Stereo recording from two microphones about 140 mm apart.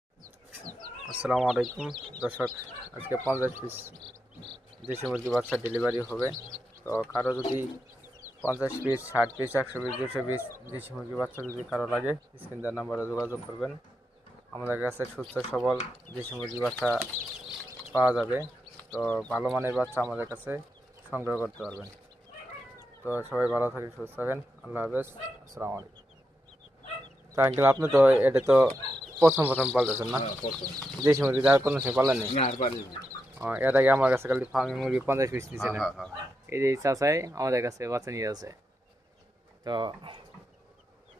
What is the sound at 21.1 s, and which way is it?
Speech, 15° right (ahead or behind).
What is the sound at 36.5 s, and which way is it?
Speech, 20° right (ahead or behind).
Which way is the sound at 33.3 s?
10° right (ahead or behind).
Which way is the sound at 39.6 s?
35° right (ahead or behind).